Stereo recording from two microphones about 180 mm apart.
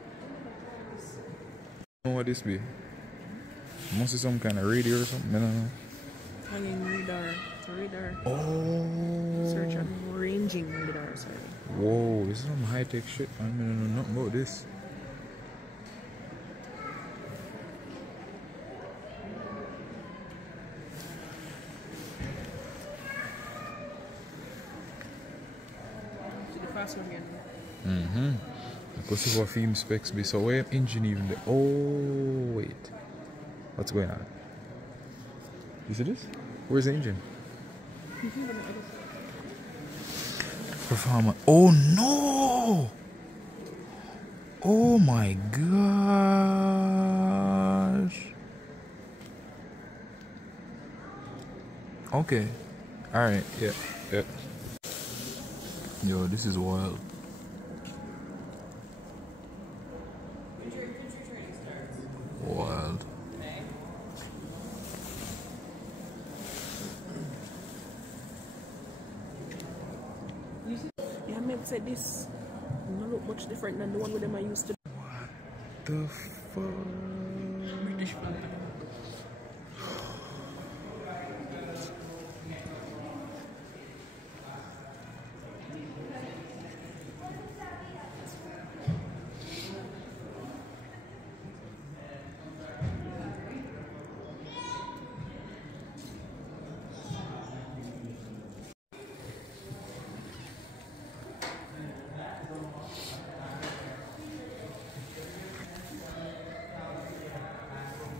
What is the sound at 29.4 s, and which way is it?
Speech, 10° right (ahead or behind).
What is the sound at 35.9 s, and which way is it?
Speech, 35° right (ahead or behind).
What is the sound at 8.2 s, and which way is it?
Speech, 25° right (ahead or behind).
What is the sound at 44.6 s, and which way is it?
Mantra, 10° right (ahead or behind).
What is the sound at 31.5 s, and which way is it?
Speech, 20° right (ahead or behind).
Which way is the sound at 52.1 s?
10° right (ahead or behind).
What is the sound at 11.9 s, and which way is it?
Speech, 20° right (ahead or behind).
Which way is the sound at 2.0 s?
10° right (ahead or behind).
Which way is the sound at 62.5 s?
10° right (ahead or behind).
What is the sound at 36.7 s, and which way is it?
A man's voice, 20° right (ahead or behind).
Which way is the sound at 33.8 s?
20° right (ahead or behind).